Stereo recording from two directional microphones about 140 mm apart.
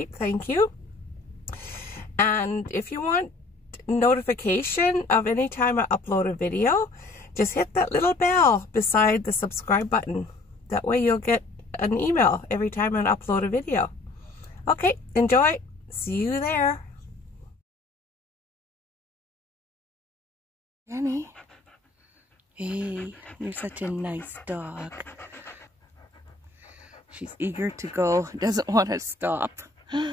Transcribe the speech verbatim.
Thank you. And if you want notification of any time I upload a video, just hit that little bell beside the subscribe button. That way you'll get an email every time I upload a video. Okay, enjoy. See you there. Jenny. Hey, you're such a nice dog. She's eager to go, doesn't want to stop.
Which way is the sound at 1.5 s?
15° left (ahead or behind).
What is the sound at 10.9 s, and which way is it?
Speech, 15° left (ahead or behind).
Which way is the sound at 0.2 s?
15° left (ahead or behind).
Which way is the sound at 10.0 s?
35° left (ahead or behind).